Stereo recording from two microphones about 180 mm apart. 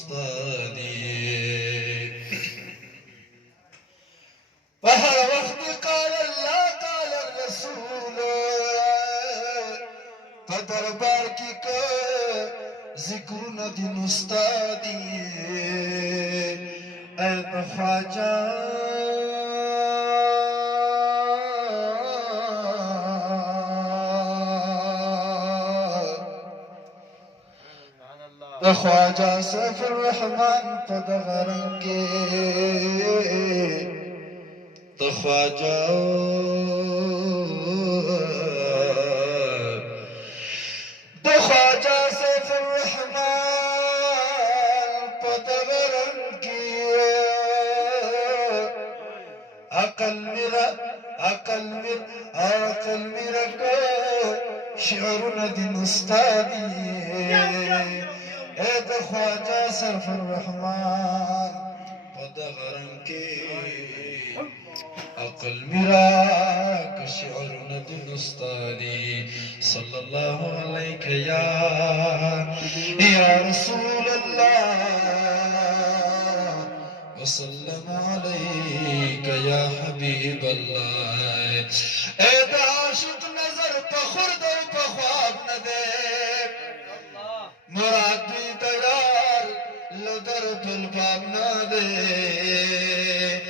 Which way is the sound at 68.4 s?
30° left (ahead or behind).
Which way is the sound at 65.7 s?
20° left (ahead or behind).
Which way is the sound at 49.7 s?
10° left (ahead or behind).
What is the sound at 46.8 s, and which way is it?
Music, 20° left (ahead or behind).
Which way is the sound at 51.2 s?
15° left (ahead or behind).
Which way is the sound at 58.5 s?
20° left (ahead or behind).